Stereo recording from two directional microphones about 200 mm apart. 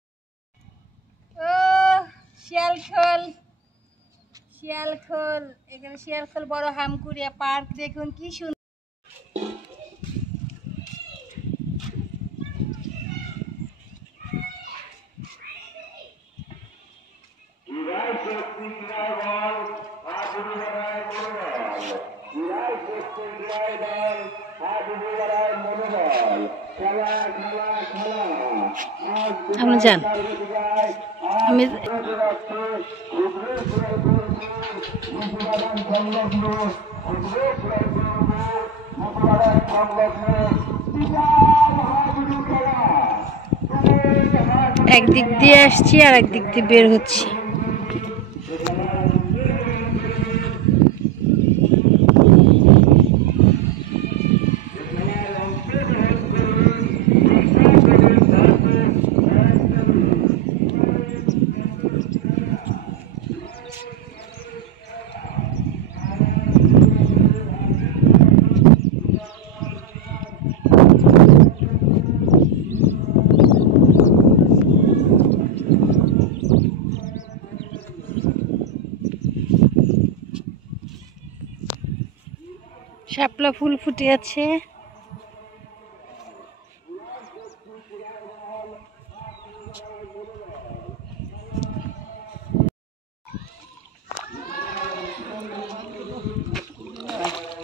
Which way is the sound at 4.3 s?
15° right (ahead or behind).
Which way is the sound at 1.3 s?
Centre (ahead or behind).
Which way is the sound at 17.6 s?
25° left (ahead or behind).